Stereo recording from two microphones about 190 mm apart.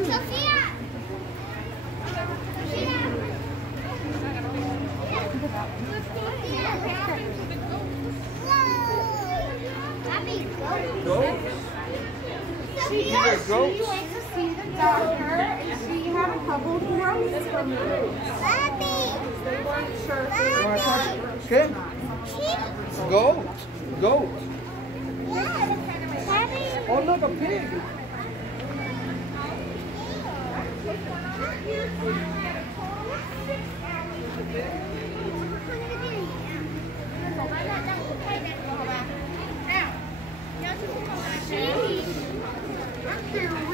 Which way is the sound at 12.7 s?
35° left (ahead or behind).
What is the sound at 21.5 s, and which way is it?
A woman's voice, 65° left (ahead or behind).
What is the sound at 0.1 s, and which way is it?
Children playing, 50° left (ahead or behind).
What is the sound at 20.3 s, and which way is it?
A child's voice, 40° left (ahead or behind).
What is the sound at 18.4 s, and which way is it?
A child's voice, 40° left (ahead or behind).